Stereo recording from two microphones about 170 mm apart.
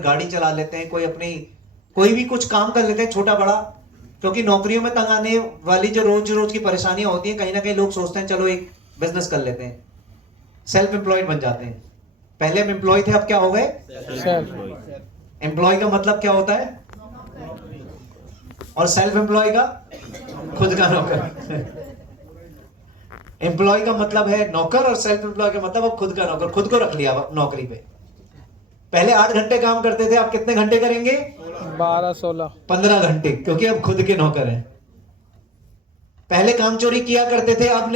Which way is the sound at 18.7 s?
45° right (ahead or behind).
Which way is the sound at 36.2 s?
55° right (ahead or behind).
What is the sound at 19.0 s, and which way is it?
A man's voice, 45° right (ahead or behind).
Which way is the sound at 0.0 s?
60° right (ahead or behind).